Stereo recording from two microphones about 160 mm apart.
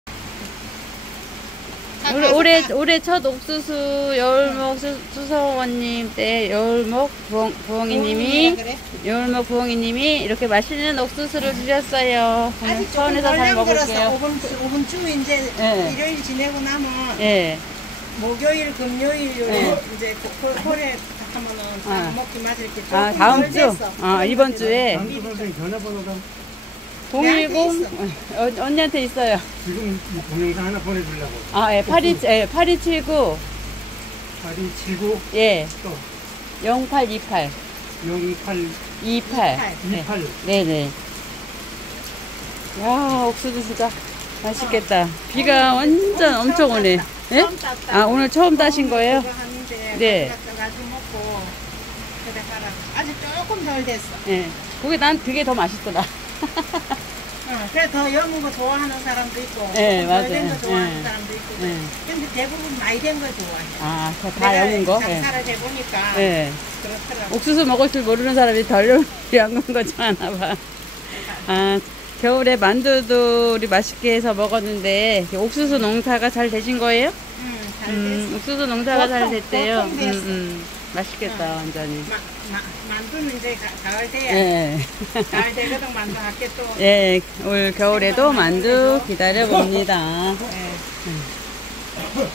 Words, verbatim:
올해, 올해, 올해 첫 옥수수 여울목 수서원님 때 여울목 부엉, 부엉이님이 그래? 여울목 부엉이님이 이렇게 맛있는 옥수수를 주셨어요. 아직 서울에서 잘 먹을게요. 오 분, 오 분 주 이제 네. 일요일 지내고 나면 네. 목요일, 금요일 네. 이제 코레 하면은 아. 먹기 맞을 게 조금 아, 다음 주? 아, 이번 주에? 전화번호가 공일공 어, 언니한테 있어요. 지금 동영상 하나 보내주려고. 아, 예, 팔이칠구 팔이칠구 예. 또 영팔이팔 영팔이팔 이팔 네네. 야, 옥수수 진짜 맛있겠다. 비가 완전 엄청 오네. 예? 아, 오늘 처음 따신 거예요? 네. 아직 조금 덜 됐어. 예. 그게 난 그게 더 맛있더라. 어, 그래 더 여문 거 좋아하는 사람도 있고, 네, 덜 된 거 좋아하는 네. 사람도 있고. 네. 근데 대부분 많이 된 거 좋아해. 아, 다 여문 거? 장사를 네. 해보니까 네. 그렇더라고. 옥수수 먹을 줄 모르는 사람이 덜 여문 거 좋아하나 봐. 아, 겨울에 만두도 우리 맛있게 해서 먹었는데 옥수수 농사가 잘 되신 거예요? 응, 잘 음, 됐어. 옥수수 농사가 보통, 잘 됐대요. 음, 음. 맛있겠다, 어. 완전히. 마, 마, 만두는 이제 가, 가을 돼야. 예. 가을 되거든 만두 할게 또. 예, 올 겨울에도 만두 기다려 봅니다. 예.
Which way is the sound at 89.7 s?
40° left (ahead or behind).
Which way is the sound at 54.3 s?
Centre (ahead or behind).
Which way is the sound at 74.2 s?
5° right (ahead or behind).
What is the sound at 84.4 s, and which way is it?
Speech, 30° left (ahead or behind).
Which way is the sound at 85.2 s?
10° left (ahead or behind).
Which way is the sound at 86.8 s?
10° left (ahead or behind).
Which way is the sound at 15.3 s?
80° left.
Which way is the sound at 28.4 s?
5° left (ahead or behind).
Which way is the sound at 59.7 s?
10° left (ahead or behind).